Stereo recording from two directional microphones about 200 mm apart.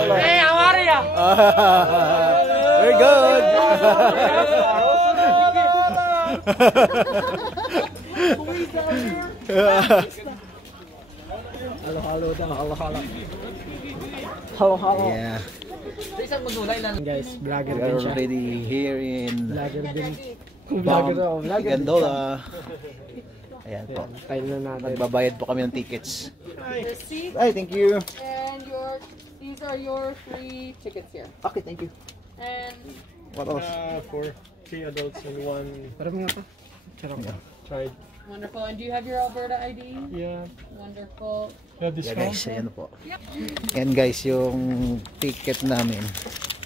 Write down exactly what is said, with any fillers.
Hey, how are you? Very good. Halo halo dong, halo halo. Halo halo. Yeah. Guys, vlogger din siya. Already here in vlogger din. Vlogger daw, vlogger. Gandola. Ayan po. Tayo na natin. Magbabayad po kami ng tickets. Ay, thank you. And your these are your free tickets here. Okay, thank you. And what else? Uh, for three adults and one. Parang nga pa. Charot. Tried. Wonderful. And do you have your Alberta I D? Yeah. Wonderful. Yeah, guys, ayan po. Yan guys, yung ticket namin.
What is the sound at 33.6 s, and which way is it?
Speech, 40° left (ahead or behind).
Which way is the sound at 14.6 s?
10° right (ahead or behind).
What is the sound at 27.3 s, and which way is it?
Speech, 10° left (ahead or behind).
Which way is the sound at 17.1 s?
40° right (ahead or behind).